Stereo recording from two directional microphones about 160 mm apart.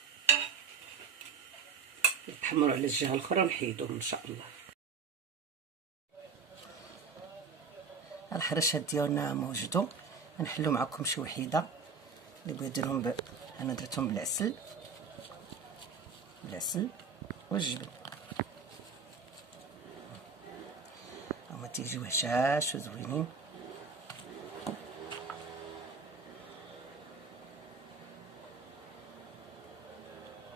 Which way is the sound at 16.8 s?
20° left (ahead or behind).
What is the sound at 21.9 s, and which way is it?
Speech, 15° left (ahead or behind).